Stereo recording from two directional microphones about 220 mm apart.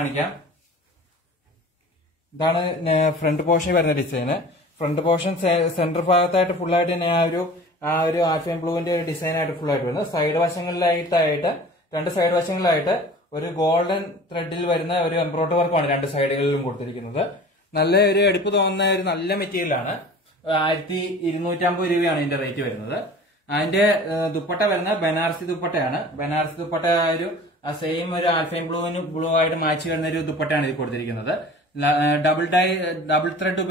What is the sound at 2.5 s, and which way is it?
Speech, 25° left (ahead or behind).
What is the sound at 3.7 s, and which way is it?
Speech, 50° left (ahead or behind).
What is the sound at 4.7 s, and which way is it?
A man's voice, 30° left (ahead or behind).